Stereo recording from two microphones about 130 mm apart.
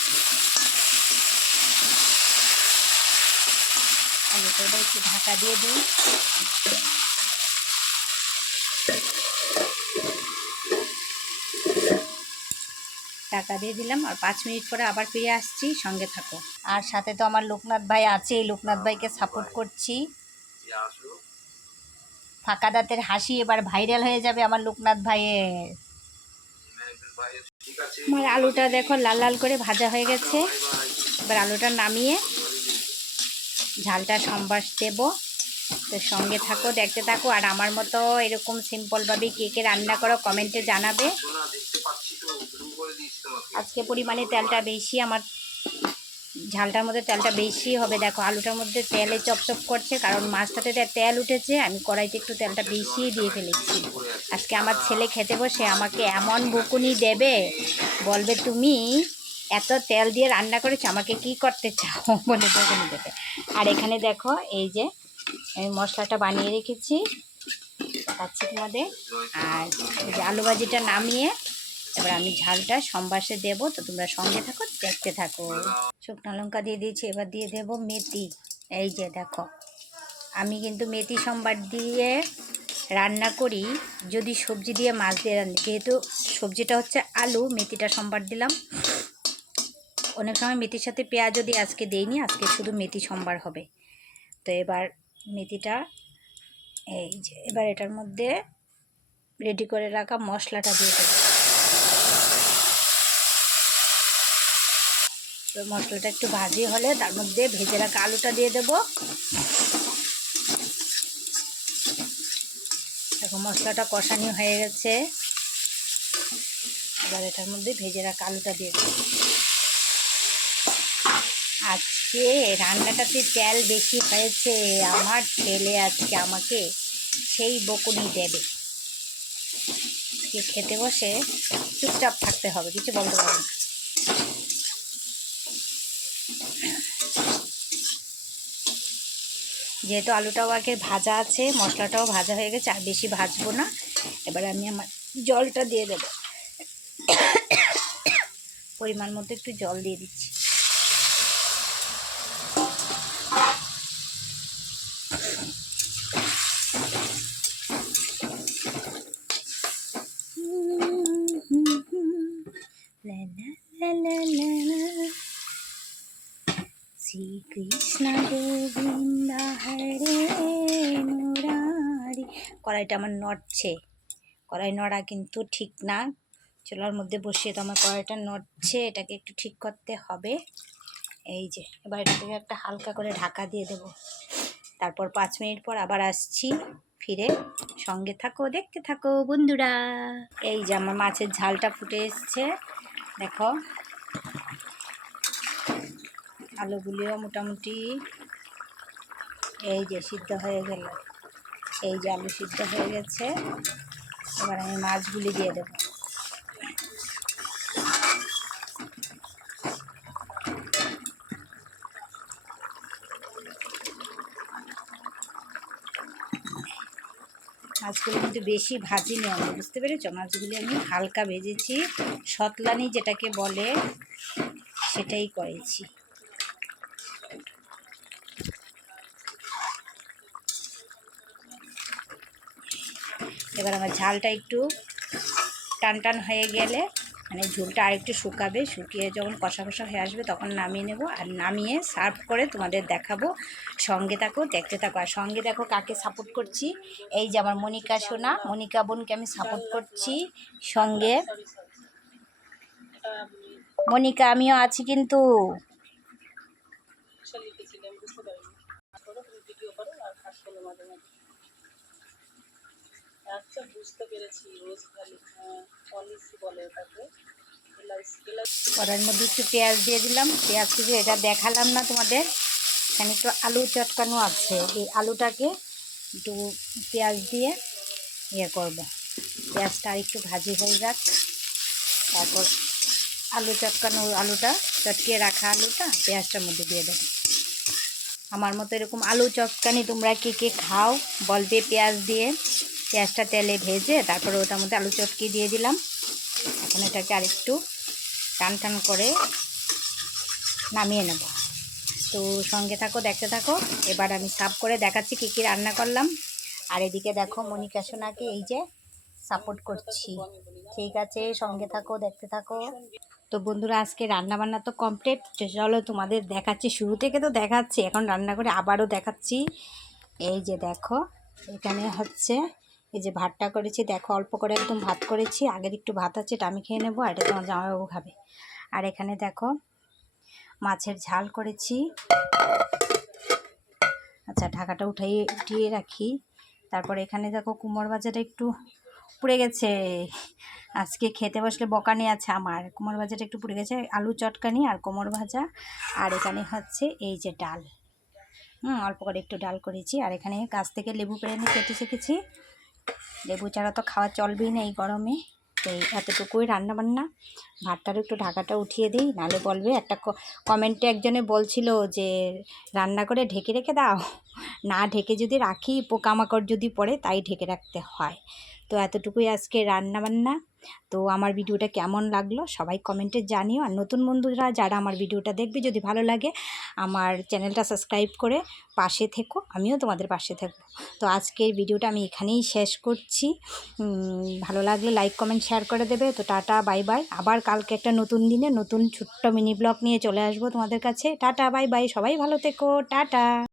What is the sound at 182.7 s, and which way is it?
Speech, centre (ahead or behind).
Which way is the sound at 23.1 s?
Centre (ahead or behind).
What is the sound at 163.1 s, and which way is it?
Speech, 15° right (ahead or behind).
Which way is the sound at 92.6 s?
10° right (ahead or behind).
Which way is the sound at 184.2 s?
10° right (ahead or behind).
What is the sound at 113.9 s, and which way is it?
Speech, 20° right (ahead or behind).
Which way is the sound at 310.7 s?
15° left (ahead or behind).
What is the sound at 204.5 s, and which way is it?
Speech, 5° right (ahead or behind).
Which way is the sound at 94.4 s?
10° right (ahead or behind).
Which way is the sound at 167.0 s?
10° right (ahead or behind).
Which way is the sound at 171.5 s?
10° right (ahead or behind).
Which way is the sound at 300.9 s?
10° left (ahead or behind).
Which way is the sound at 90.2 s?
10° right (ahead or behind).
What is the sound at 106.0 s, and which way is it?
Speech, 15° right (ahead or behind).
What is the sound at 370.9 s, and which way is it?
Speech, 5° right (ahead or behind).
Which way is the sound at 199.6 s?
10° right (ahead or behind).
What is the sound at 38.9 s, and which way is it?
Speech, 10° left (ahead or behind).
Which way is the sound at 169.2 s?
15° right (ahead or behind).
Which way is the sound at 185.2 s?
15° right (ahead or behind).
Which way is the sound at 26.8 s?
90° left.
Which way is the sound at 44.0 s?
Centre (ahead or behind).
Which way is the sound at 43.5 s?
20° left (ahead or behind).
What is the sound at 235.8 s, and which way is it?
Speech, 5° right (ahead or behind).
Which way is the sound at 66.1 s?
Centre (ahead or behind).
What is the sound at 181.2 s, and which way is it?
Speech, 5° right (ahead or behind).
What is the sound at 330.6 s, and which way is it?
A woman's voice, centre (ahead or behind).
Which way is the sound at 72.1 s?
Centre (ahead or behind).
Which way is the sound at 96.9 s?
5° right (ahead or behind).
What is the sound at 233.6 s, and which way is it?
Speech, 10° right (ahead or behind).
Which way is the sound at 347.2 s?
5° left (ahead or behind).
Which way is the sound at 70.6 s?
Centre (ahead or behind).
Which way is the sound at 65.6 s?
10° right (ahead or behind).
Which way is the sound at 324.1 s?
5° right (ahead or behind).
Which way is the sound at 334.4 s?
Centre (ahead or behind).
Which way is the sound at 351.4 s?
30° right (ahead or behind).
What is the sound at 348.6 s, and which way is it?
Speech, 5° left (ahead or behind).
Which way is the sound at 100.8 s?
25° left (ahead or behind).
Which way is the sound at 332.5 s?
55° right (ahead or behind).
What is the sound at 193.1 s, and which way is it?
Speech, 10° right (ahead or behind).